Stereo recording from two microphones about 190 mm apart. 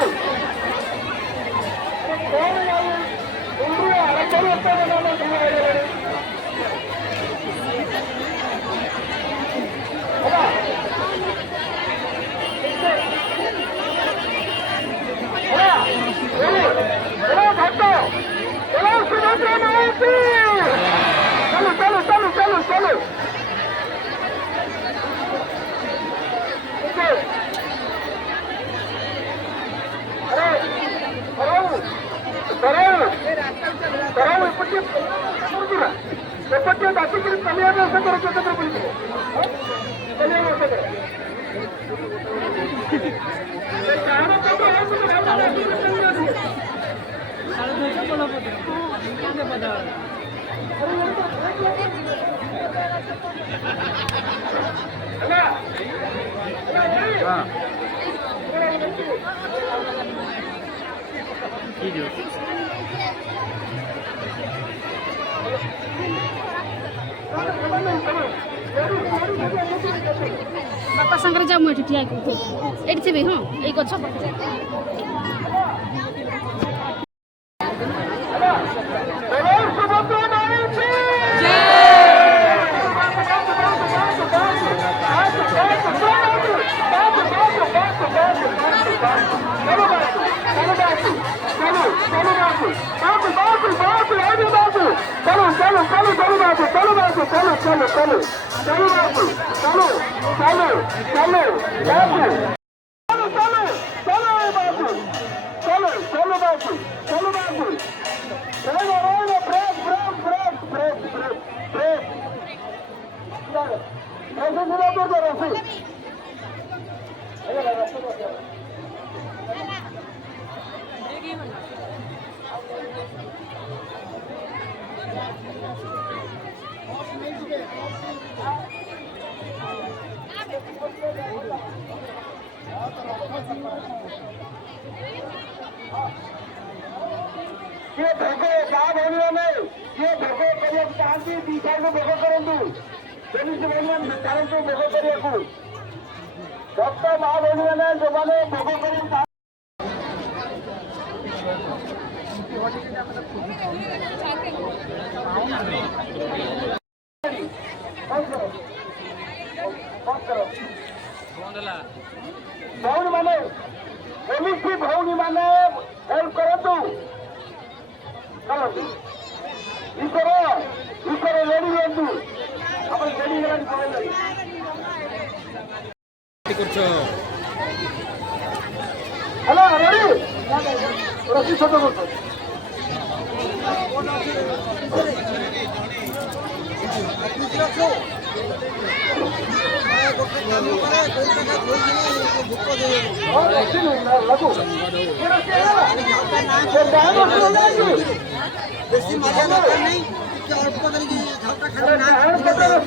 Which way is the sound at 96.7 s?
15° left (ahead or behind).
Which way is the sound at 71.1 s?
25° right (ahead or behind).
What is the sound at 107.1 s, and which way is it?
Music, 10° right (ahead or behind).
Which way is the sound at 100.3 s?
5° right (ahead or behind).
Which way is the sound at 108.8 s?
10° right (ahead or behind).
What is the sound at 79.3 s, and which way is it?
Chatter, centre (ahead or behind).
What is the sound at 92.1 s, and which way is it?
Chatter, 5° right (ahead or behind).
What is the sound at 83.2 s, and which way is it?
Music, centre (ahead or behind).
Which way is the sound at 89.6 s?
5° right (ahead or behind).